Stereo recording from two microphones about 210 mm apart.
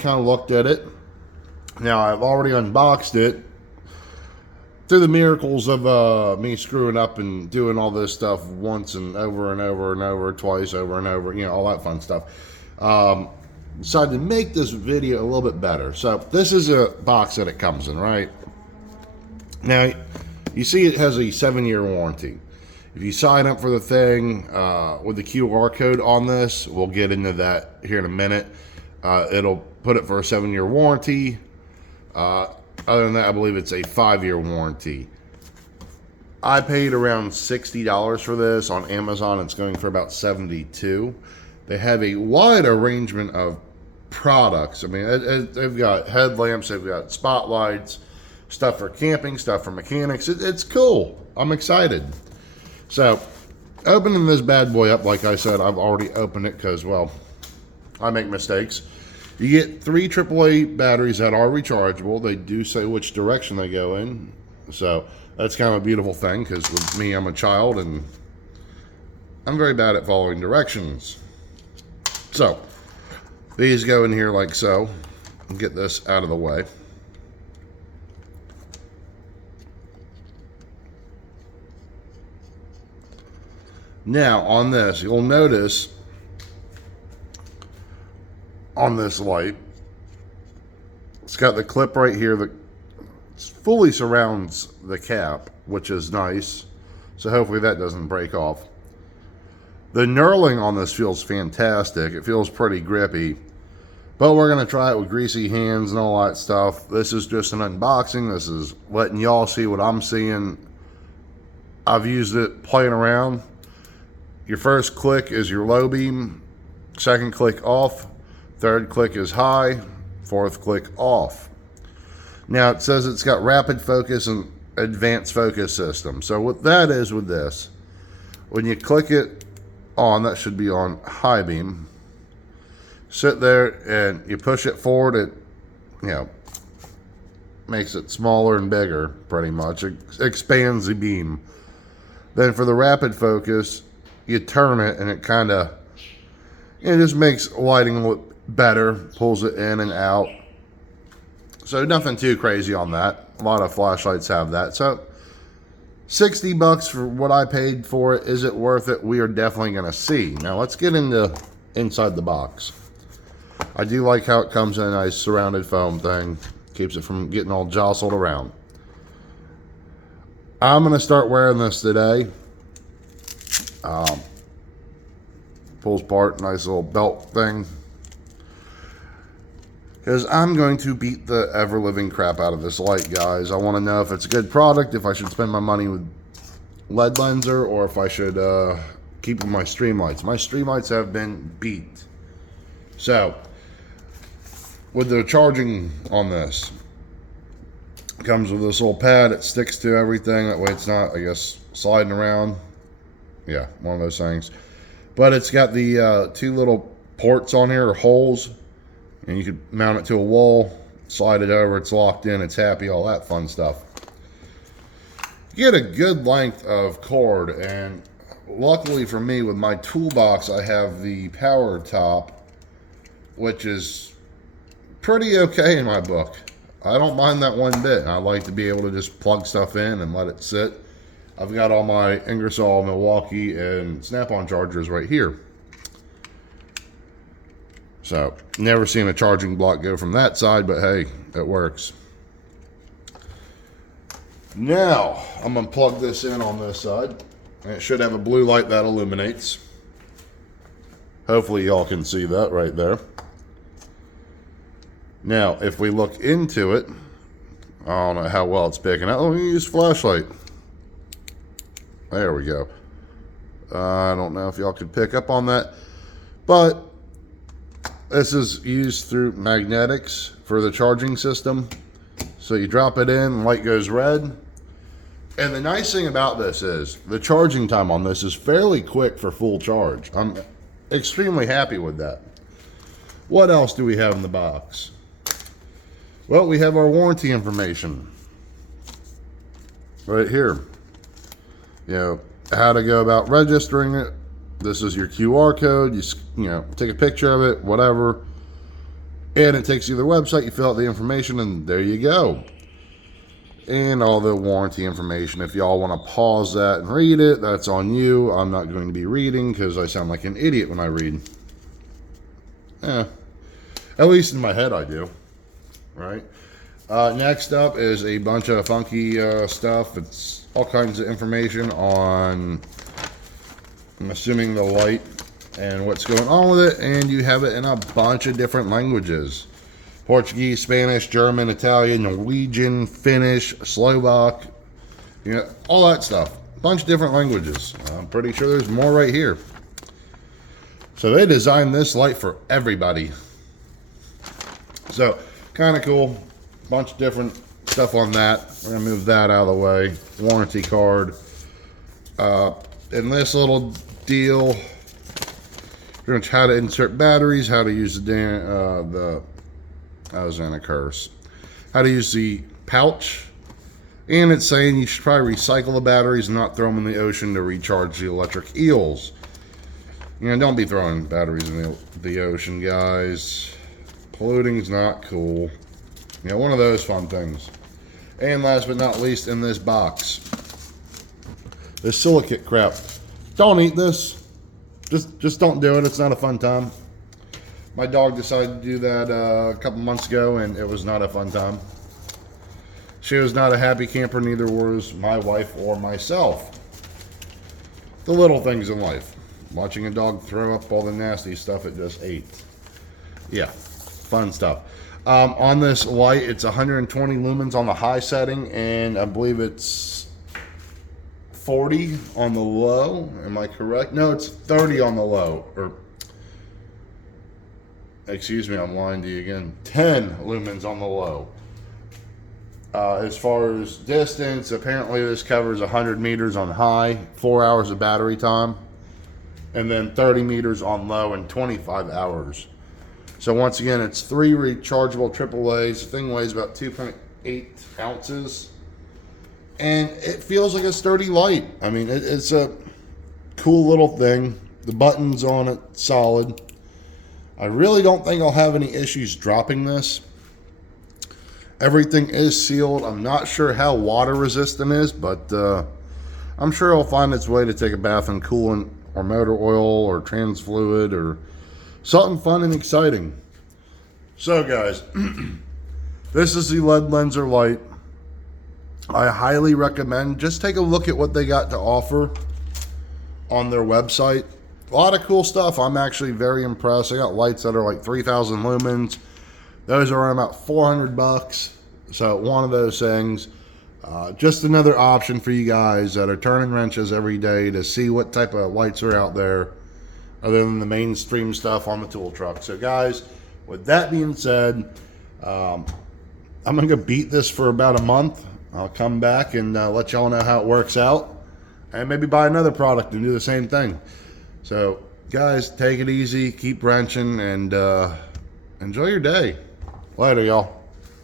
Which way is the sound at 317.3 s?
60° right (ahead or behind).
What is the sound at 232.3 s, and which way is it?
Speech, 60° right (ahead or behind).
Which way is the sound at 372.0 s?
60° right (ahead or behind).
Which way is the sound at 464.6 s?
Centre (ahead or behind).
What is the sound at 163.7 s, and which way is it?
Speech, 15° right (ahead or behind).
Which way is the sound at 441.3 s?
35° left (ahead or behind).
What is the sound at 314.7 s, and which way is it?
Speech, 15° right (ahead or behind).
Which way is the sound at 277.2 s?
20° right (ahead or behind).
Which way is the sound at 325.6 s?
60° right (ahead or behind).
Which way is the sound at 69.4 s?
60° right (ahead or behind).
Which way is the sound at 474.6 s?
30° left (ahead or behind).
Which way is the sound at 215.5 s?
65° right (ahead or behind).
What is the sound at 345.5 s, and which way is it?
Speech, 60° right (ahead or behind).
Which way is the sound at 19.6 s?
45° right (ahead or behind).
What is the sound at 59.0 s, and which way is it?
A man's voice, 60° right (ahead or behind).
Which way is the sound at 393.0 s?
65° right (ahead or behind).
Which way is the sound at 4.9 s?
30° right (ahead or behind).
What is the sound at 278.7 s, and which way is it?
Speech, 35° right (ahead or behind).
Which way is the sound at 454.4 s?
20° right (ahead or behind).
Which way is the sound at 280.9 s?
30° right (ahead or behind).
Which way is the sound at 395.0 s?
65° right (ahead or behind).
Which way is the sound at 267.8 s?
15° right (ahead or behind).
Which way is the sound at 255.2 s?
20° right (ahead or behind).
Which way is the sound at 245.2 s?
40° left (ahead or behind).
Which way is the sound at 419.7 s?
30° left (ahead or behind).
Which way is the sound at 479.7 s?
10° right (ahead or behind).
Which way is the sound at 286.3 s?
60° right (ahead or behind).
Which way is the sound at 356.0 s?
60° right (ahead or behind).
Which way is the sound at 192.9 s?
60° right (ahead or behind).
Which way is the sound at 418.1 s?
60° left (ahead or behind).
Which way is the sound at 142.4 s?
15° right (ahead or behind).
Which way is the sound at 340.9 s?
40° right (ahead or behind).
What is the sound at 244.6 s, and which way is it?
Speech, 10° left (ahead or behind).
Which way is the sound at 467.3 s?
10° right (ahead or behind).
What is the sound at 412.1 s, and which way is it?
Speech, 55° left (ahead or behind).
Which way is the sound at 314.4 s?
30° right (ahead or behind).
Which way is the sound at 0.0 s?
40° right (ahead or behind).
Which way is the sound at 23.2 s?
50° right (ahead or behind).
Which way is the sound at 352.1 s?
60° right (ahead or behind).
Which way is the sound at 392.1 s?
65° right (ahead or behind).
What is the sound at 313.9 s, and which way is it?
Speech, 60° right (ahead or behind).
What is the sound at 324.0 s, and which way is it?
Speech, 65° right (ahead or behind).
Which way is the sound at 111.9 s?
15° right (ahead or behind).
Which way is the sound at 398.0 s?
65° right (ahead or behind).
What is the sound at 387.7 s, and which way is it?
Speech, 60° right (ahead or behind).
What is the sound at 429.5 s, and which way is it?
Speech, 40° right (ahead or behind).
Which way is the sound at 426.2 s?
20° right (ahead or behind).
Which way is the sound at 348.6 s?
60° right (ahead or behind).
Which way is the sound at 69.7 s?
60° right (ahead or behind).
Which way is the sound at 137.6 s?
20° right (ahead or behind).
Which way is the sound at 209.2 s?
60° right (ahead or behind).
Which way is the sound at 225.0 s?
60° right (ahead or behind).